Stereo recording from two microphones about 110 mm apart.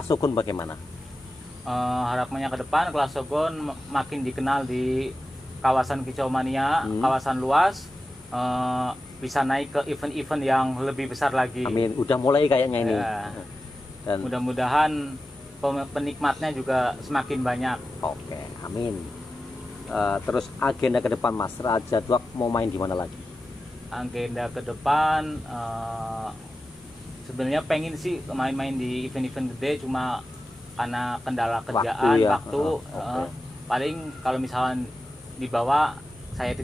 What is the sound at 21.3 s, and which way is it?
Speech, 30° left (ahead or behind).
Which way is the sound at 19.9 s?
5° left (ahead or behind).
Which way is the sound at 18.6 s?
30° left (ahead or behind).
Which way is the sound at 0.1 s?
35° left (ahead or behind).